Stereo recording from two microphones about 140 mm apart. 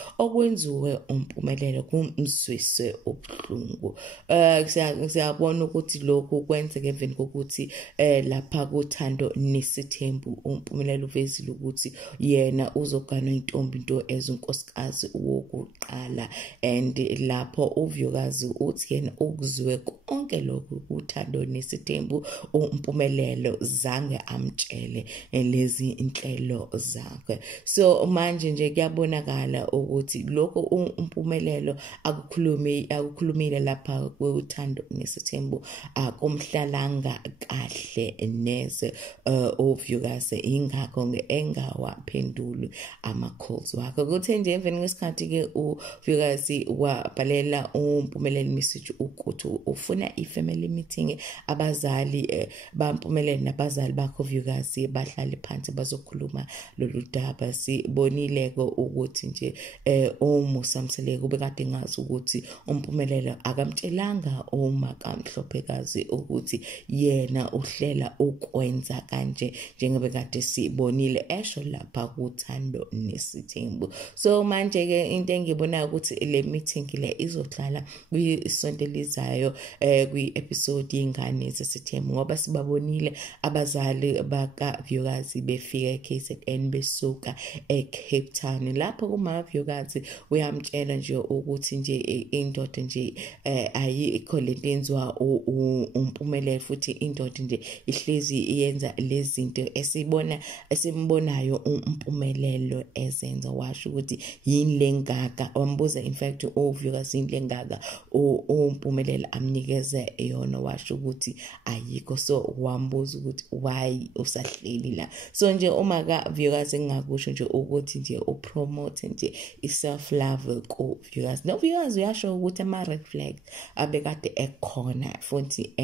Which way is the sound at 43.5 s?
15° right (ahead or behind).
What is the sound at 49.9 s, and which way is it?
Speech, 15° right (ahead or behind).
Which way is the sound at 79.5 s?
15° right (ahead or behind).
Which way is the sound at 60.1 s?
15° right (ahead or behind).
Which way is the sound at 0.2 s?
10° right (ahead or behind).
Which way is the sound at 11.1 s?
65° right (ahead or behind).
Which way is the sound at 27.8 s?
15° right (ahead or behind).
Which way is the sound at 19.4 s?
70° right (ahead or behind).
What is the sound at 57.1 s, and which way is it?
Speech, 20° right (ahead or behind).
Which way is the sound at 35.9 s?
20° right (ahead or behind).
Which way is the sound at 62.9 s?
15° right (ahead or behind).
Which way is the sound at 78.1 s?
70° right (ahead or behind).